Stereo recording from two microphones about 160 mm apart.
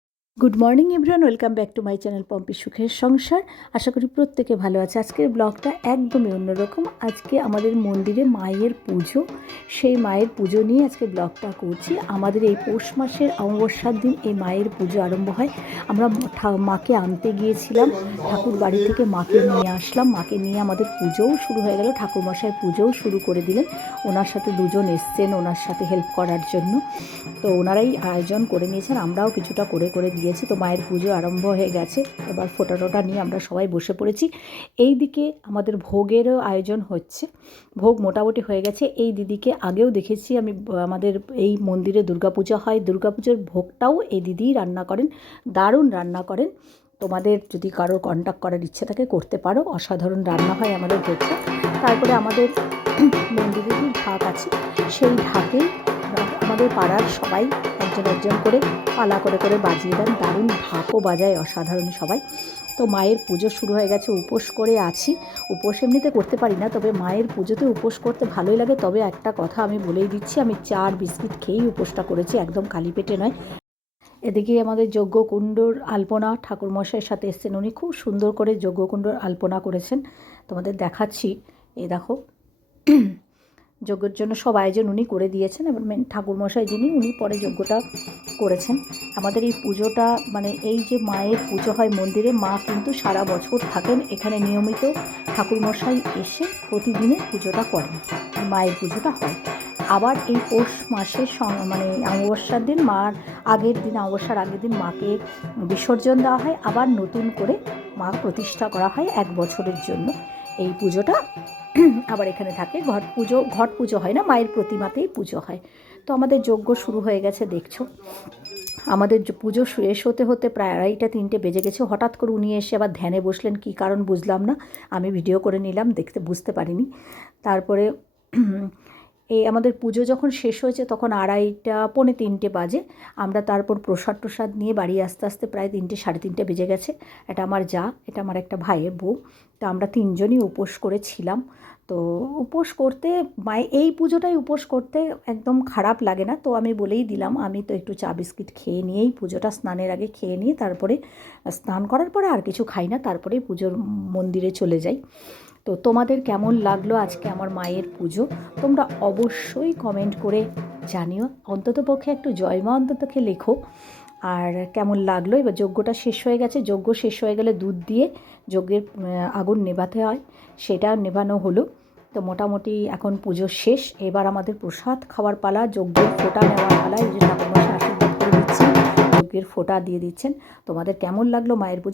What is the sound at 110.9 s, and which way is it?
A woman's voice, 20° left (ahead or behind).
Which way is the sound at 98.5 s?
15° left (ahead or behind).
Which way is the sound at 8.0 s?
10° left (ahead or behind).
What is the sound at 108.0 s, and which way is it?
A woman's voice, 15° left (ahead or behind).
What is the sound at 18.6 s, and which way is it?
Speech, 15° left (ahead or behind).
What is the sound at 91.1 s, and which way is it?
A woman's voice, 5° left (ahead or behind).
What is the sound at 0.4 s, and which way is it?
Speech, 50° left (ahead or behind).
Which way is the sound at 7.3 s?
15° left (ahead or behind).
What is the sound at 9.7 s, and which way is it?
Speech, 15° left (ahead or behind).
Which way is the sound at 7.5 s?
Centre (ahead or behind).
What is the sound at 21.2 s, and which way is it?
Speech, 5° left (ahead or behind).